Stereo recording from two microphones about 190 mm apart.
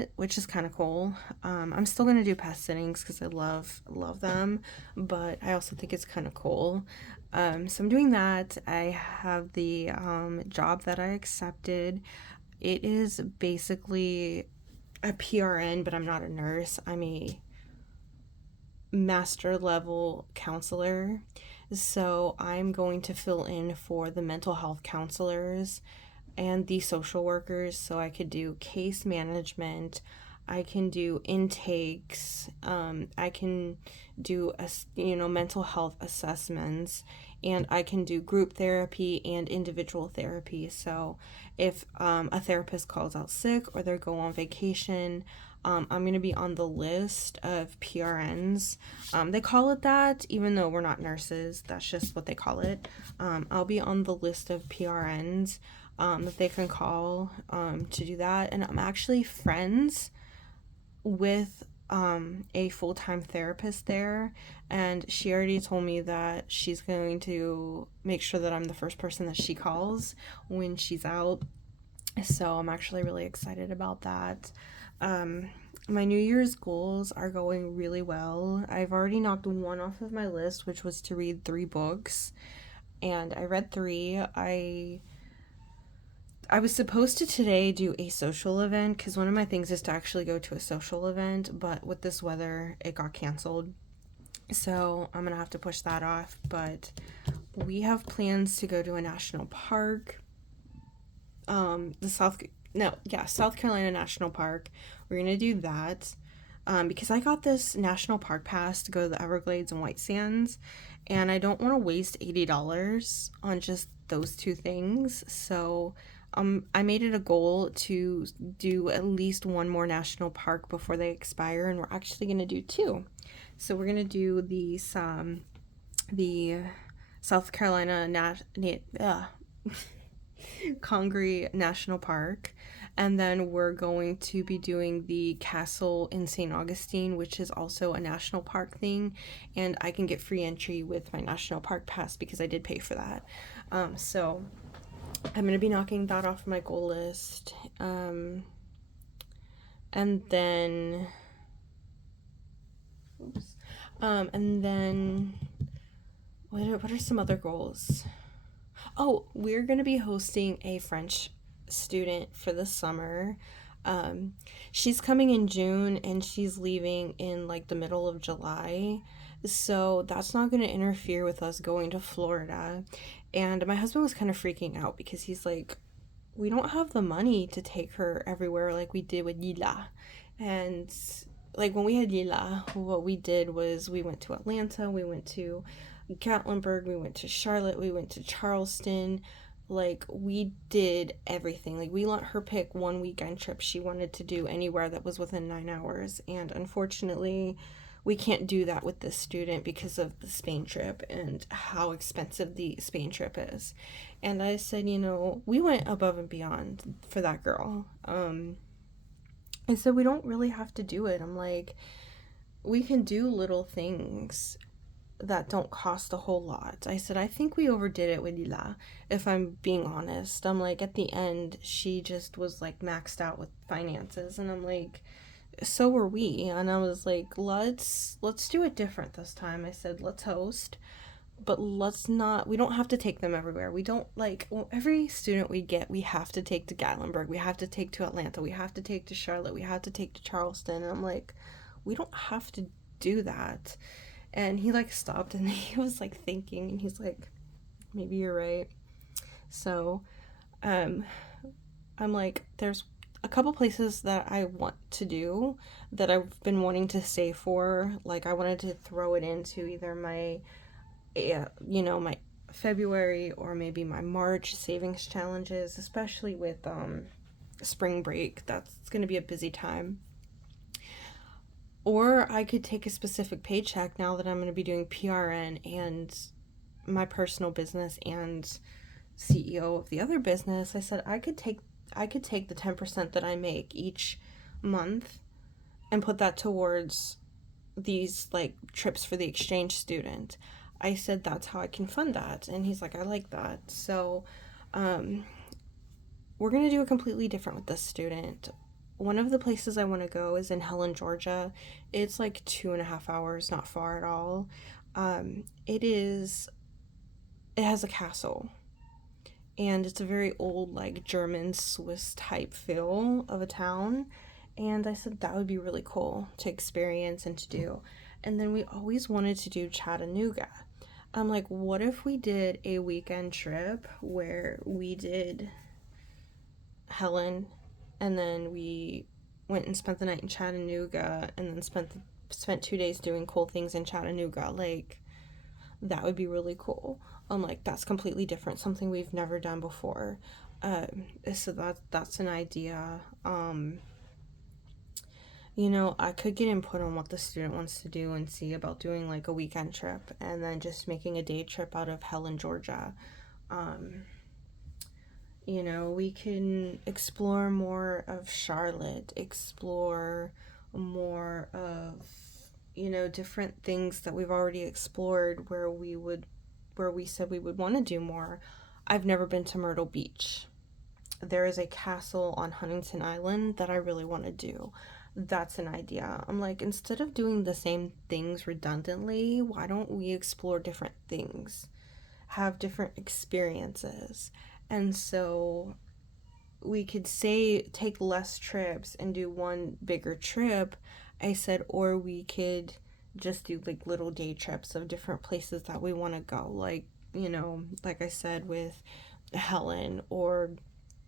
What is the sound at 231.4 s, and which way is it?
Speech, 25° right (ahead or behind).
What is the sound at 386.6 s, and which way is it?
Speech, 55° right (ahead or behind).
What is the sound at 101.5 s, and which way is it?
Speech, 40° right (ahead or behind).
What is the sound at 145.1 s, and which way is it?
Speech, 45° right (ahead or behind).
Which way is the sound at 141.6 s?
35° right (ahead or behind).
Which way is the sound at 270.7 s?
40° right (ahead or behind).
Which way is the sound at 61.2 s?
45° right (ahead or behind).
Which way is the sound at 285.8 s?
40° right (ahead or behind).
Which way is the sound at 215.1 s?
15° right (ahead or behind).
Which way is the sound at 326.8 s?
35° right (ahead or behind).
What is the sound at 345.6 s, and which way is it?
Speech, 30° right (ahead or behind).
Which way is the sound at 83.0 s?
25° right (ahead or behind).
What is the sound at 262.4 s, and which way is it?
Speech, 55° right (ahead or behind).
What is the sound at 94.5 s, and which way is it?
Speech, 60° right (ahead or behind).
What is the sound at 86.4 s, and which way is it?
Speech, 60° right (ahead or behind).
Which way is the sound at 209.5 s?
25° right (ahead or behind).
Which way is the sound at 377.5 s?
30° right (ahead or behind).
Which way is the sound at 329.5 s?
45° right (ahead or behind).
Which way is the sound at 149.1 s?
30° right (ahead or behind).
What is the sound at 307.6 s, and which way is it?
Speech, 40° right (ahead or behind).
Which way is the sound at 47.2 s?
35° right (ahead or behind).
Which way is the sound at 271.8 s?
40° right (ahead or behind).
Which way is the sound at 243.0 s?
45° right (ahead or behind).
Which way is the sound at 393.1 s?
10° right (ahead or behind).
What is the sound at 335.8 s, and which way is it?
Speech, 35° right (ahead or behind).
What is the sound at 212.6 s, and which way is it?
Speech, 55° right (ahead or behind).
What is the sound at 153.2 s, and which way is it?
Speech, 50° right (ahead or behind).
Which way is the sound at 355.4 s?
55° right (ahead or behind).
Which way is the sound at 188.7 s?
35° right (ahead or behind).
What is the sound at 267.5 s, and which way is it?
A woman's voice, 20° right (ahead or behind).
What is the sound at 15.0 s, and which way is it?
Speech, 45° right (ahead or behind).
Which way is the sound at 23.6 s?
40° right (ahead or behind).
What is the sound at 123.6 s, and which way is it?
A woman's voice, 60° right (ahead or behind).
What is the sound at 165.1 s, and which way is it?
Speech, 30° right (ahead or behind).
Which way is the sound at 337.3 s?
35° right (ahead or behind).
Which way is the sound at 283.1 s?
30° right (ahead or behind).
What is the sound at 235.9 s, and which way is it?
Speech, 35° right (ahead or behind).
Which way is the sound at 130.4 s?
45° right (ahead or behind).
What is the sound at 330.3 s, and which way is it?
Speech, 50° right (ahead or behind).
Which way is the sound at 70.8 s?
50° right (ahead or behind).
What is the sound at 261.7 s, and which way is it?
Speech, 30° right (ahead or behind).